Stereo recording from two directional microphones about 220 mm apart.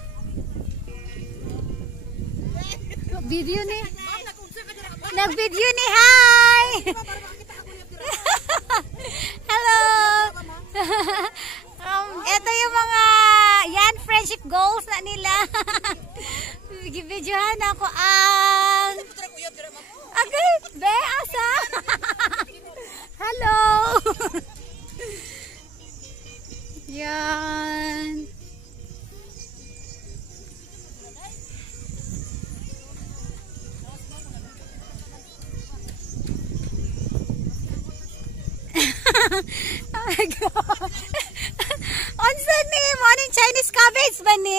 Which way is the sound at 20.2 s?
5° right (ahead or behind).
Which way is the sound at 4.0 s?
55° left (ahead or behind).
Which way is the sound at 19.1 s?
30° left (ahead or behind).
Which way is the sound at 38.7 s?
5° left (ahead or behind).